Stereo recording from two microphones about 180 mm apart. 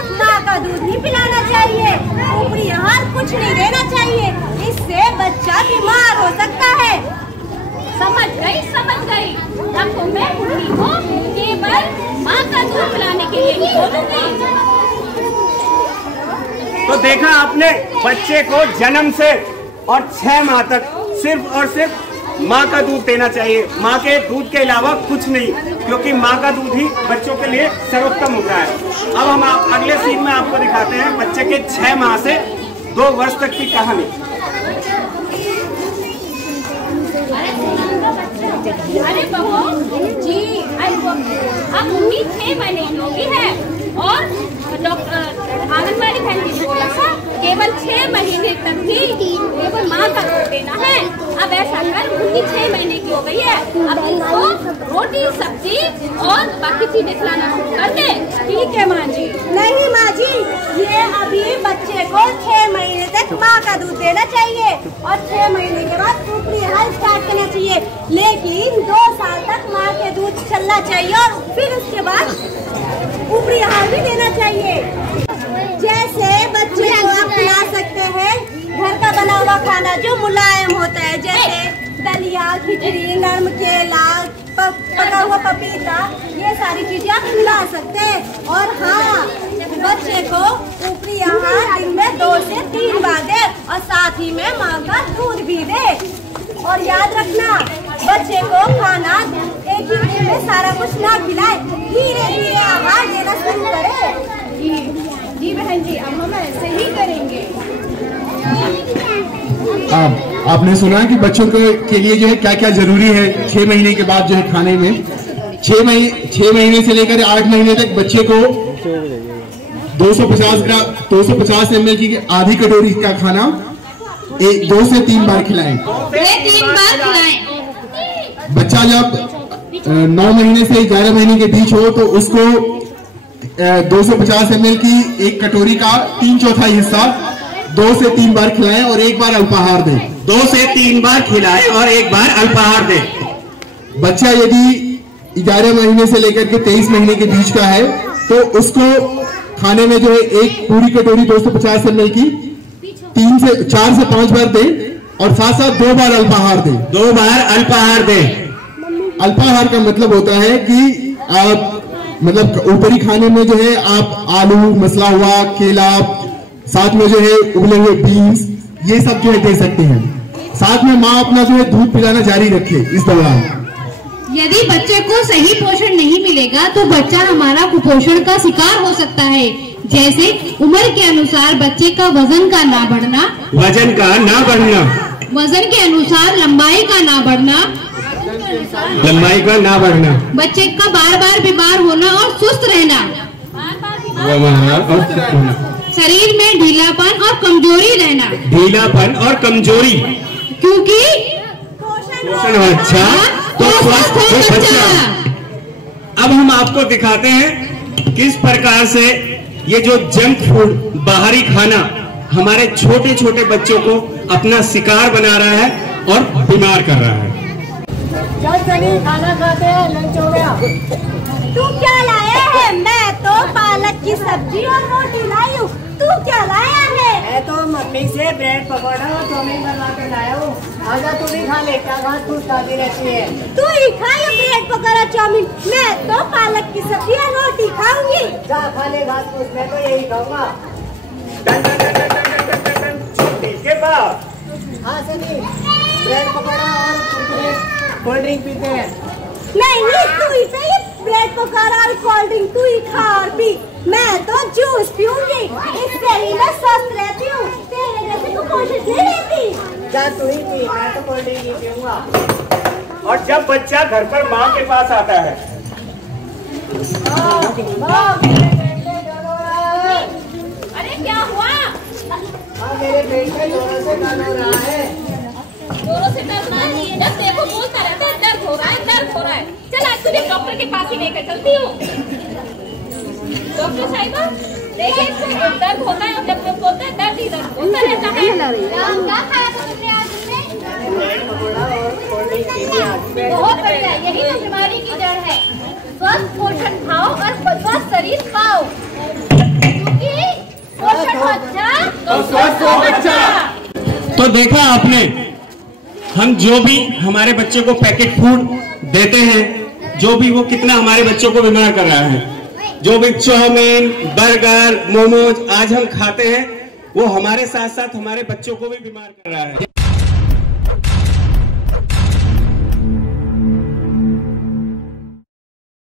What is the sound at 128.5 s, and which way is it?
A man's voice, 20° right (ahead or behind).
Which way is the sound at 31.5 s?
Centre (ahead or behind).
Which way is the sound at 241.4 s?
20° right (ahead or behind).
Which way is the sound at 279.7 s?
10° left (ahead or behind).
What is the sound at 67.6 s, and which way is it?
Speech, 30° right (ahead or behind).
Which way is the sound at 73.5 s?
10° right (ahead or behind).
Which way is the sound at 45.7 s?
10° left (ahead or behind).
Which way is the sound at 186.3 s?
20° right (ahead or behind).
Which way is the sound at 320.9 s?
Centre (ahead or behind).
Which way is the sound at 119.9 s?
45° right (ahead or behind).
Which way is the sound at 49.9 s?
10° left (ahead or behind).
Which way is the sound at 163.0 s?
20° right (ahead or behind).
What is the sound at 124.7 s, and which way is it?
A man's voice, 20° right (ahead or behind).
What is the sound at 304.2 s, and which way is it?
A man's voice, 30° right (ahead or behind).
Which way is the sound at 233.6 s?
Centre (ahead or behind).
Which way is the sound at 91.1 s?
15° right (ahead or behind).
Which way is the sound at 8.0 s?
10° left (ahead or behind).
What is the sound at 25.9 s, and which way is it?
A man's voice, centre (ahead or behind).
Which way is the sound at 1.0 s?
5° right (ahead or behind).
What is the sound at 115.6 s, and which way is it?
Speech, 25° right (ahead or behind).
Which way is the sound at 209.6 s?
20° right (ahead or behind).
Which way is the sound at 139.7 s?
20° right (ahead or behind).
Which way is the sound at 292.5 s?
10° right (ahead or behind).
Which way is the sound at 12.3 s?
10° left (ahead or behind).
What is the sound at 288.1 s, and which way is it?
A child's voice, 15° right (ahead or behind).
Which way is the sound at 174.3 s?
20° right (ahead or behind).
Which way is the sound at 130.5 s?
20° right (ahead or behind).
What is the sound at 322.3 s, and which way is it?
Music, centre (ahead or behind).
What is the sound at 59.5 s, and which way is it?
A child's voice, 15° right (ahead or behind).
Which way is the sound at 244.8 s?
15° left (ahead or behind).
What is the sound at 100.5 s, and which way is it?
A man's voice, 10° right (ahead or behind).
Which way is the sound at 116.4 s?
30° right (ahead or behind).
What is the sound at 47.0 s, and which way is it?
Chatter, 15° left (ahead or behind).